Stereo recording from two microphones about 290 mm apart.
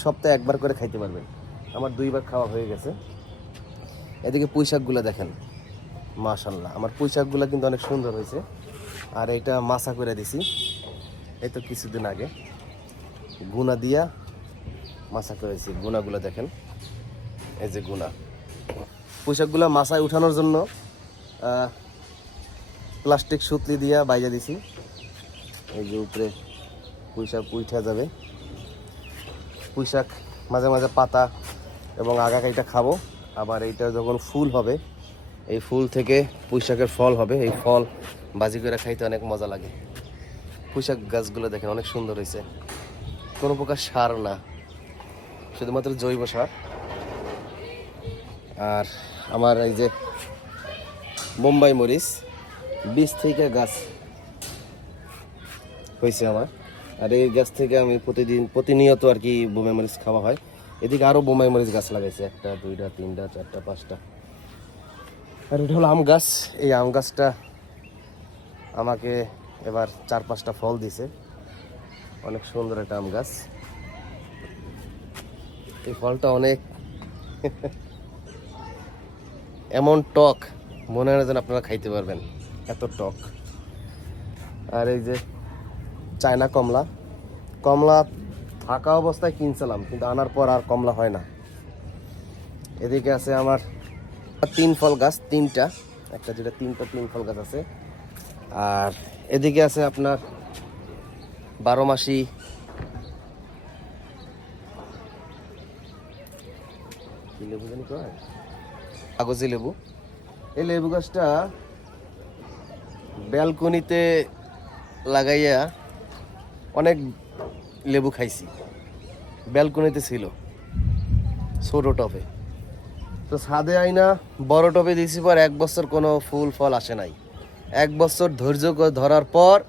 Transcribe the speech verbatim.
সপ্তাহে একবার করে খাইতে পারবেন। আমার দুইবার খাওয়া হয়ে গেছে। এদিকে পুঁই শাকগুলো দেখেন, মাশাআল্লাহ আমার পুঁই শাকগুলো কিন্তু অনেক সুন্দর হয়েছে। আর এটা মাছা করে দিছি, এই তো কিছুদিন আগে গুনা দিয়া মাছা করেছি। গুনাগুলো দেখেন, এই যে গুনা। পুঁই শাকগুলো মাছায় উঠানোর জন্য প্লাস্টিক সুতলি দিয়া বাইজা দিছি। এই যে উপরে পুঁই শাক উঠা যাবে। পুঁই শাক মাঝে মাঝে পাতা এবং আগাকাইটা খাবো। আবার এইটা যখন ফুল হবে, এই ফুল থেকে পুঁই শাকের ফল হবে, এই ফল ভাজি করে খাইতে অনেক মজা লাগে। পুঁই শাক গাছগুলো দেখেন অনেক সুন্দর হয়েছে, কোনো প্রকার সার না, শুধুমাত্র জৈব সার। আর আমার এই যে বোম্বাই মরিচ বীজ থেকে গাছ হয়েছে আমার। আর এই গাছ থেকে আমি প্রতিদিন প্রতিনিয়ত আর কি বোম্বাই মরিচ খাওয়া হয়। এদিকে আরও বোম্বাই মরিচ গাছ লাগাইছে, একটা দুইটা তিনটা চারটা পাঁচটা। আর এটা হলো আম গাছ। এই আম গাছটা আমাকে এবার চার পাঁচটা ফল দিছে, অনেক সুন্দর একটা আম গাছ। এই ফলটা অনেক এমন টক, মনে হয় যেন আপনারা খাইতে পারবেন, এত টক। আর এই যে চায়না কমলা, কমলা থাকা অবস্থায় কিনছিলাম, কিন্তু আনার পর আর কমলা হয় না। এদিকে আছে আমার তিন ফল গাছ, তিনটা, একটা যেটা তিনটা তিন ফল গাছ আছে। আর এদিকে আছে আপনার বারো মাসি লেবু, জানি কয় কাগজি লেবু। এই লেবু গাছটা ব্যালকনিতে লাগাইয়া অনেক লেবু খাইছি, ব্যালকনিতে ছিল ছোট টবে। তো ছাদে আইনা বড় টবে দিয়েছি, পর এক বছর কোনো ফুল ফল আসে নাই। এক বছর ধৈর্য ধরার পর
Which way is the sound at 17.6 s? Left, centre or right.
Centre.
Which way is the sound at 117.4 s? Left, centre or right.
Centre.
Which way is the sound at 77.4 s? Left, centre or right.
Centre.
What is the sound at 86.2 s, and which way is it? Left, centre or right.
Speech, centre.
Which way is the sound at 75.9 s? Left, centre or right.
Centre.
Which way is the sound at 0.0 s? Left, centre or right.
Centre.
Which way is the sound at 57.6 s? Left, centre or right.
Left.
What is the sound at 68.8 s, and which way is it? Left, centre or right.
Speech, centre.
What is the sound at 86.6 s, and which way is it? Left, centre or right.
Speech, centre.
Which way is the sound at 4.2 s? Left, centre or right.
Centre.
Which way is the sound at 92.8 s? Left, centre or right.
Centre.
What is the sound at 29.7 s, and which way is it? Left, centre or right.
Speech, centre.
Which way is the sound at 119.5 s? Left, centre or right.
Centre.